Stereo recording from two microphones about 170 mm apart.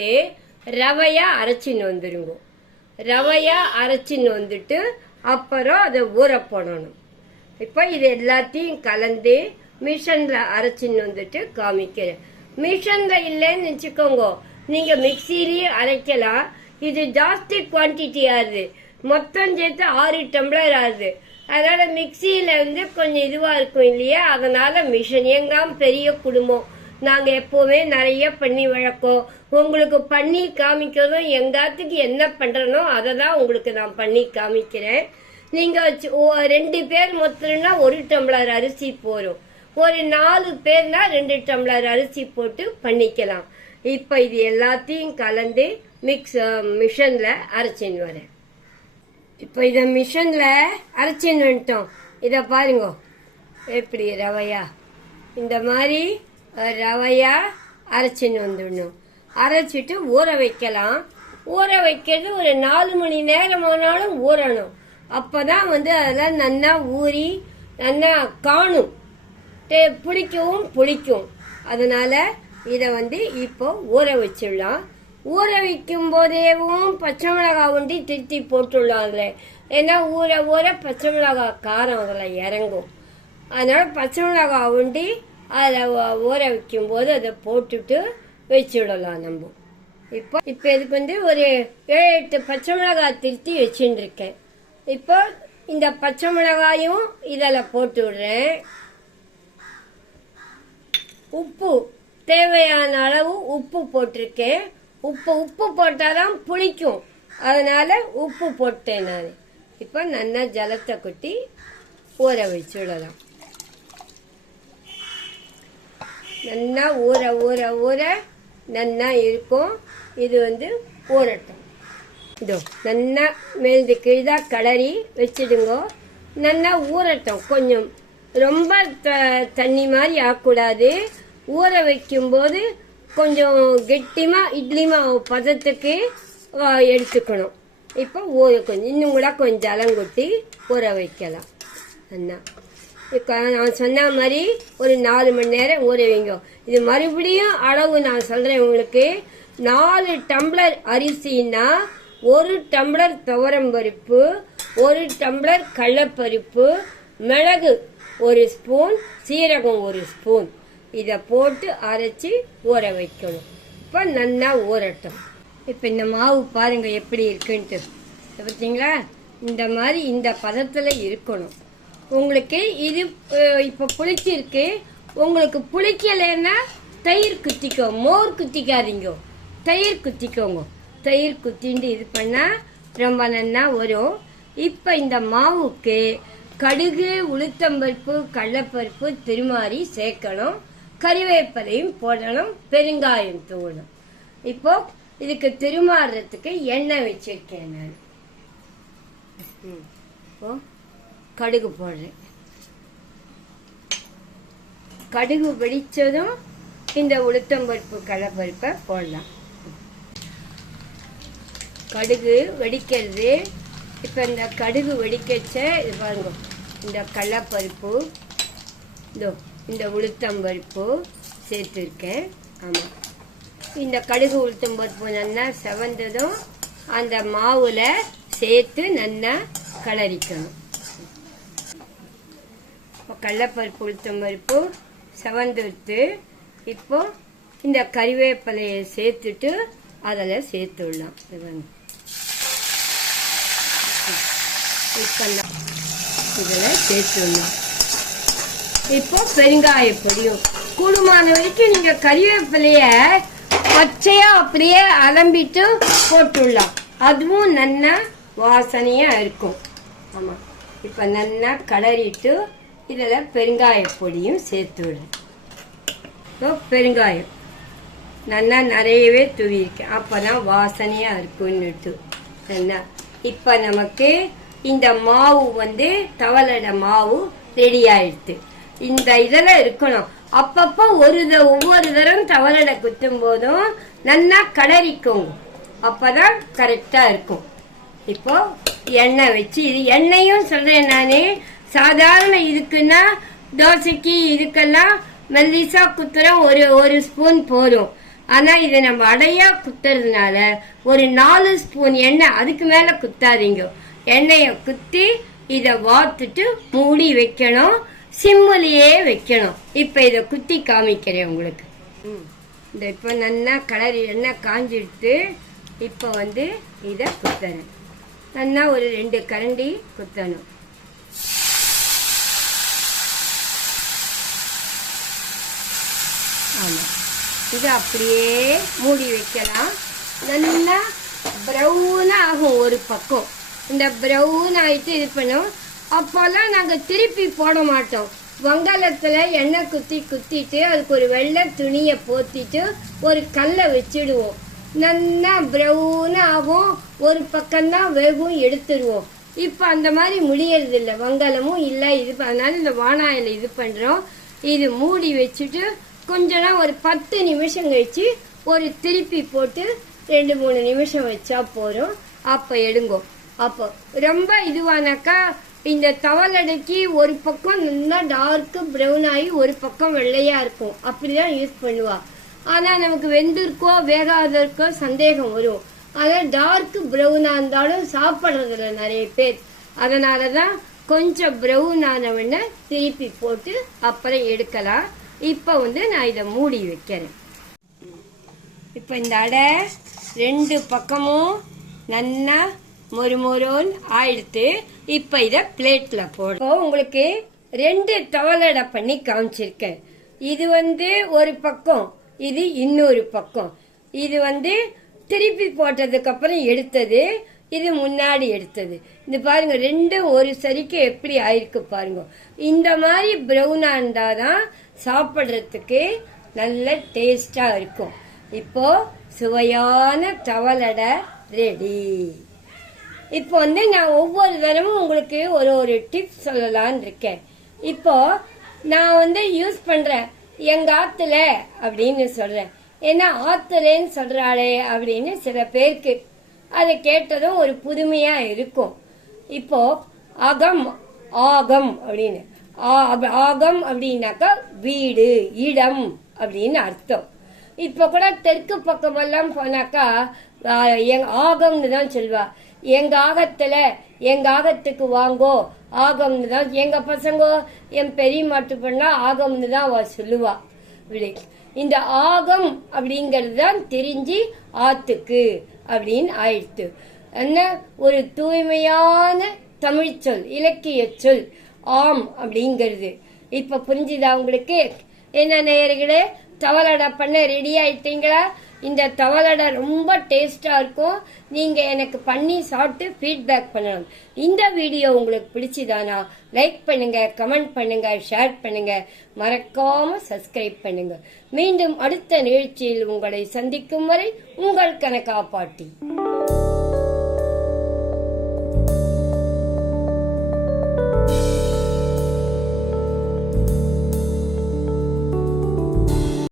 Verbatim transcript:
ரவையா அரைச்சின்னு வந்துருங்க. ரவையா அரைச்சின்னு வந்துட்டு அப்புறம் அதை ஊற போடணும். இப்போ இது எல்லாத்தையும் கலந்து மிஷின்ல அரைச்சின்னு வந்துட்டு காமிக்கிறேன். மிஷின்ல இல்லைன்னு வச்சுக்கோங்க, நீங்க மிக்சிலேயே அரைக்கலாம். இது ஜாஸ்தி குவான்டிட்டி ஆகுது, மொத்தம் சேர்த்து ஆறு டம்ளர் ஆகுது. அதனால மிக்சியில வந்து கொஞ்சம் இதுவா இருக்கும் இல்லையா, அதனால மிஷின். எங்க பெரிய குடும்பம், நாங்க எப்பவுமே நிறைய பண்ணி வழக்கம். உங்களுக்கு பண்ணி காமிக்கிறதும் எங்காத்துக்கு என்ன பண்றனோ அதை தான் உங்களுக்கு நான் பண்ணி காமிக்கிறேன். நீங்க ரெண்டு பேர் மொத்தம்னா ஒரு டம்ளர் அரிசி போரும், ஒரு நாலு பேர்னா ரெண்டு டம்ளர் அரிசி போட்டு பண்ணிக்கலாம். இப்ப இது எல்லாத்தையும் கலந்து மிக்ஸ் மிஷின்ல அரைச்சின்னு வரேன். இப்ப இத மிஷின்ல அரைச்சின்னு வந்துட்டோம். இத பாருங்க எப்படி ரவையா இந்த மாதிரி ரவையா அரைச்சின்னு வந்துடணும். அரைச்சிட்டு ஊற வைக்கலாம். ஊற வைக்கிறது ஒரு நாலு மணி நேரம் ஆனாலும் ஊறணும். அப்பதான் வந்து அதெல்லாம் நல்லா ஊறி நல்லா காணும், பிடிக்கவும் பிடிக்கும். அதனால இத வந்து இப்போ ஊற வச்சிடலாம். ஊற வைக்கும் போதேவும் பச்சை மிளகாய் ஒண்டி திருத்தி போட்டுடலாம் அதுல. ஏன்னா ஊற ஊற பச்சை மிளகாய் காரம் அதுல இறங்கும். அதனால பச்சை மிளகாய் ஒண்டி அதை ஊற வைக்கும் போது அதை போட்டுட்டு வச்சுடலாம் நம்ம. இப்போ இப்போ இதுக்கு வந்து ஒரு ஏழு எட்டு பச்சை மிளகாய் திருத்தி வச்சுட்டு இருக்கேன். இப்போ இந்த பச்சை மிளகாயும் இதில் போட்டு விடுறேன். உப்பு தேவையான அளவு உப்பு போட்டிருக்கேன். உப்பு உப்பு போட்டாதான் புளிக்கும், அதனால உப்பு போட்டேன் நான். இப்போ நல்லா ஜலத்தை கொட்டி ஊற வச்சுடலாம். நல்லா ஊற ஊற ஊற நல்லா இருக்கும். இது வந்து ஊறட்டும். இதோ நல்லா மேல்ந்து கீழா கலரி வச்சிடுங்க. நல்லா ஊறட்டும். கொஞ்சம் ரொம்ப தண்ணி மாதிரி ஆகக்கூடாது. ஊற வைக்கும் போது கொஞ்சம் கெட்டிமா இட்லி மாவு பதத்துக்கு எடுத்துக்கணும். இப்போ ஊற கொஞ்சம் இன்னும் கூட கொஞ்சம் ஜலம் கொட்டி ஊற வைக்கலாம். நல்லா இப்போ நான் சொன்ன மாதிரி ஒரு நாலு மணி நேரம் ஊற வைங்க. இது மறுபடியும் அளவு நான் சொல்றேன் உங்களுக்கு. நாலு டம்ளர் அரிசின்னா ஒரு டம்ளர் துவரம் பருப்பு, ஒரு டம்ளர் கடலைப்பருப்பு, மிளகு ஒரு ஸ்பூன், சீரகம் ஒரு ஸ்பூன், இதை போட்டு அரைச்சி ஊற வைக்கணும். இப்போ நல்லா ஊறட்டும். இப்போ இந்த மாவு பாருங்க எப்படி இருக்குன்ட்டு. பார்த்தீங்களா, இந்த மாதிரி இந்த பதத்தில் இருக்கணும். உங்களுக்கு இது இப்போ புளிச்சிருக்கு. உங்களுக்கு புளிக்கலைன்னா தயிர் குத்திக்கோ, மோர் குத்திக்காதீங்க, தயிர் குத்திக்கோங்க. தயிர் குத்திண்டு இது பண்ணா ரொம்ப நல்லா வரும். இப்ப இந்த மாவுக்கு கடுகு, உளுத்தம்பருப்பு, கடலைப்பருப்பு திருமாறி சேர்க்கணும். கறிவேப்பிலையும் போடணும், பெருங்காயம் தூளணும். இப்போ இதுக்கு திருமாறதுக்கு எண்ணெய் வச்சிருக்கேன் நான். இப்போ கடுகு போடுறேன். கடுகு வெடிச்சதும் இந்த உளுத்தம்பருப்பு கடலைப்பருப்பை போடலாம். கடுகு வெடிக்கிறது. இப்ப இந்த கடுகு வெடிக்கச்ச இது பாருங்க, இந்த கடலைப்பருப்பு, இந்த உளுத்தம்பருப்பு சேர்த்துருக்கேன். ஆமா, இந்த கடுகு உளுத்தம்பருப்பு நல்லா செவந்ததும் அந்த மாவுல சேர்த்து நல்லா கலரிக்கணும். கடலைப்பருப்பு உளுத்தம்பருப்பு செவந்துட்டு இப்போ இந்த கறிவேப்பிலையை சேர்த்துட்டு அதில் சேர்த்து விடலாம். இப்போ இதில் சேர்த்து விடலாம். இப்போ பெருங்காய பொடியும் கூடுமான வரைக்கும் நீங்க கறிவேப்பிலைய பச்சையா அப்படியே அலம்பிட்டு போட்டுடலாம். அதுவும் நல்லா வாசனையா இருக்கும். ஆமா, இப்ப நல்லா கலரிட்டு இதுல பெருங்காய பொடியும் சேர்த்து விடுறேன். இப்போ பெருங்காயம் நல்லா நிறையவே தூவிருக்கேன், அப்பதான் வாசனையா இருக்குன்னு. நல்லா இப்ப நமக்கு இந்த மாவு வந்து தவளட மாவு ரெடி ஆயிடுது. இந்த இதெல்லாம் இருக்கணும். அப்பப்போ ஒரு ஒவ்வொரு தரம் தவளடை குத்தும் போதும் நல்லா கலரிக்கோங்க, அப்பதான் கரெக்டா இருக்கும். இப்போ எண்ணெய் வச்சு, இது எண்ணெயும் சொல்றேன் நானே, சாதாரண இதுக்குன்னா தோசைக்கு இதுக்கெல்லாம் மெல்லிசா குத்துறோம், ஒரு ஒரு ஸ்பூன் போதும். ஆனா இதை நம்ம அடையா குத்துறதுனால ஒரு நாலு ஸ்பூன் எண்ணெய், அதுக்கு மேல குத்தாதீங்க. எண்ணெய குத்தி இத வாத்துட்டு மூடி வைக்கணும், சிம்முலையே வைக்கணும். இப்ப இத குத்தி காமிக்கிறேன் உங்களுக்கு. இந்த இப்ப நல்லா கலர் எண்ணெய் காஞ்சிடுத்து. இப்ப வந்து இத குத்தணும், நல்லா ஒரு ரெண்டு கரண்டி குத்தணும். ஆமா, இது அப்படியே மூடி வைக்கலாம். நல்லா ப்ரௌனா ஆகும் ஒரு பக்கம். இந்த ப்ரௌன் ஆயிட்டு இது பண்ணும். அப்போல்லாம் நாங்க திருப்பி போட மாட்டோம். வங்காளத்துல எண்ணெய் குத்தி குத்திட்டு அதுக்கு ஒரு வெள்ளை துணியை போத்திட்டு ஒரு கல்லை வச்சிடுவோம். நல்லா ப்ரௌனா ஆகும், ஒரு பக்கம்தான் வேகும், எடுத்துடுவோம். இப்ப அந்த மாதிரி முடியறது இல்லை, வங்காளமும் இல்லை. இது அதனால இந்த வானாயில இது பண்றோம். இது மூடி வச்சுட்டு கொஞ்ச நாள் ஒரு பத்து நிமிஷம் கழிச்சு ஒரு திருப்பி போட்டு ரெண்டு மூணு நிமிஷம் வச்சா போறோம். அப்ப எடுங்கோ. அப்போ ரொம்ப இதுவானாக்கா இந்த தவளடைக்கு ஒரு பக்கம் நல்லா டார்க் ப்ரௌன் ஆகி ஒரு பக்கம் வெள்ளையா இருக்கும், அப்படிதான் யூஸ் பண்ணுவா. ஆனா நமக்கு வெந்திருக்கோ வேகாதற்கோ சந்தேகம் வரும். அதான் டார்க் ப்ரௌனா இருந்தாலும் சாப்பிட்றதுல நிறைய பேர். அதனாலதான் கொஞ்சம் ப்ரௌன் ஆனவன திருப்பி போட்டு அப்புறம் எடுக்கலாம். இப்ப வந்து நான் இதை மூடி வைக்கிறேன். இப்ப இந்த அடை ரெண்டு பக்கமும் நல்லா மொறு மொரோன்னு ஆயிடுத்து. இப்ப இத பிளேட்ல போடும். உங்களுக்கு ரெண்டு தவளடை பண்ணி காமிச்சிருக்கேன். இது வந்து ஒரு பக்கம், இது இன்னொரு பக்கம். இது வந்து திருப்பி போட்டதுக்கு அப்புறம் எடுத்தது, இது முன்னாடி எடுத்தது. இது பாருங்க, ரெண்டும் ஒரு சரிக்கு எப்படி ஆயிருக்கு பாருங்க. இந்த மாதிரி ப்ரௌனா இருந்தாதான் சாப்பிட்றதுக்கு நல்ல டேஸ்டா இருக்கும். இப்போ சுவையான தவளடை ரெடி. இப்போ வந்து நான் ஒவ்வொரு தரமும் உங்களுக்கு ஒரு ஒரு டிப்ஸ் சொல்லலான்னு இருக்கேன். இப்போ நான் வந்து யூஸ் பண்றேன் எங்க ஆத்துல அப்படின்னு சொல்றேன். ஏன்னா ஆத்துலன்னு சொல்றாளே அப்படின்னு சில பேருக்கு அதை கேட்டதும் ஒரு புதுமையா இருக்கும். இப்போ அகம் ஆகம் அப்படின்னு, ஆகம் அப்படின்னாக்கா வீடு இடம் அப்படின்னு அர்த்தம். இப்ப கூட தெற்கு பக்கம் எல்லாம் போனாக்கா எங்க ஆகம்னு தான் சொல்வா. எங்க ஆகத்துல எங்க ஆகத்துக்கு வாங்கோ ஆகம்னு தான். எங்க பசங்க என் பெரிய மாட்டு பண்ணா ஆகம்னு தான் அவ சொல்லுவா. இந்த ஆகம் அப்படிங்கறது தான் தெரிஞ்சு ஆத்துக்கு அப்படின்னு ஆயிடுத்து. என்ன ஒரு தூய்மையான தமிழ் சொல், இலக்கிய சொல் ஆம் அப்படிங்கிறது. இப்ப புரிஞ்சுதா உங்களுக்கு? என்ன நேயர்களே, தவளடை பண்ண ரெடி ஆயிட்டீங்களா? இந்த தவளடை ரொம்ப டேஸ்டா இருக்கும். நீங்க எனக்கு பண்ணி சாப்பிட்டு ஃபீட்பேக் பண்ணணும். இந்த வீடியோ உங்களுக்கு பிடிச்சிதானா லைக் பண்ணுங்க, கமெண்ட் பண்ணுங்க, ஷேர் பண்ணுங்க, மறக்காம சப்ஸ்கிரைப் பண்ணுங்க. மீண்டும் அடுத்த நிகழ்ச்சியில் உங்களை சந்திக்கும் வரை உங்கள் கனகா பாட்டி.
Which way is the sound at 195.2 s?
60° right (ahead or behind).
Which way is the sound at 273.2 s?
90° left.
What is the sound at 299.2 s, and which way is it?
A woman's voice, 80° left.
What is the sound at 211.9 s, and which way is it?
Speech, 55° right (ahead or behind).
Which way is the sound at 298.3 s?
90° left.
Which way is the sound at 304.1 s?
90° left.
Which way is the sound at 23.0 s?
45° right (ahead or behind).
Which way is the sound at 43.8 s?
65° right (ahead or behind).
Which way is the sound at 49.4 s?
55° right (ahead or behind).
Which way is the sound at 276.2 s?
90° left.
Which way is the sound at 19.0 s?
55° right (ahead or behind).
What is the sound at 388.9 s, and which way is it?
A woman's voice, 45° right (ahead or behind).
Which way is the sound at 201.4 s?
50° right (ahead or behind).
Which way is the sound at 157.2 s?
25° right (ahead or behind).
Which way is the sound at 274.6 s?
90° left.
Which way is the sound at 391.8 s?
45° right (ahead or behind).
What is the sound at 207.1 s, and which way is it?
Speech, 55° right (ahead or behind).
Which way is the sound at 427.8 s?
50° right (ahead or behind).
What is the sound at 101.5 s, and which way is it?
A woman's voice, 50° right (ahead or behind).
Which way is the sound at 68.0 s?
45° right (ahead or behind).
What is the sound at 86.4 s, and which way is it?
A woman's voice, 30° right (ahead or behind).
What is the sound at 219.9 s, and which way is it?
A woman's voice, 50° right (ahead or behind).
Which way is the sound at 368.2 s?
45° right (ahead or behind).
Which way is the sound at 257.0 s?
80° left.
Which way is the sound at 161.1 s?
60° right (ahead or behind).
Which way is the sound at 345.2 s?
50° right (ahead or behind).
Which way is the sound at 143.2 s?
60° right (ahead or behind).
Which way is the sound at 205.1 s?
60° right (ahead or behind).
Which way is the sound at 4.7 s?
65° right (ahead or behind).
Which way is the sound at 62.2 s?
35° right (ahead or behind).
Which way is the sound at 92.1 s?
50° right (ahead or behind).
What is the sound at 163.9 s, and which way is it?
A woman's voice, 55° right (ahead or behind).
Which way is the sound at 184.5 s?
55° right (ahead or behind).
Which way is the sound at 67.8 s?
30° right (ahead or behind).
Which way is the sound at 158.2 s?
55° right (ahead or behind).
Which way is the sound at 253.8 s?
55° left (ahead or behind).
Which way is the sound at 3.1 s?
55° right (ahead or behind).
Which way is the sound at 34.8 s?
65° right (ahead or behind).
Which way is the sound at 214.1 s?
55° right (ahead or behind).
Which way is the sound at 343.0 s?
50° right (ahead or behind).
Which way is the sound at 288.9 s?
90° left.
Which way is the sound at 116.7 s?
50° right (ahead or behind).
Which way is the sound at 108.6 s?
45° right (ahead or behind).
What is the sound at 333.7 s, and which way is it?
Speech, 65° right (ahead or behind).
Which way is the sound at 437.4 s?
40° right (ahead or behind).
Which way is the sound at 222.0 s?
60° right (ahead or behind).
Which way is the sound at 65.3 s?
55° right (ahead or behind).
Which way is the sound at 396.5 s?
50° right (ahead or behind).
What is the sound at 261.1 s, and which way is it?
A woman's voice, 85° left.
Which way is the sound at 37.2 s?
40° right (ahead or behind).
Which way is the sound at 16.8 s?
60° right (ahead or behind).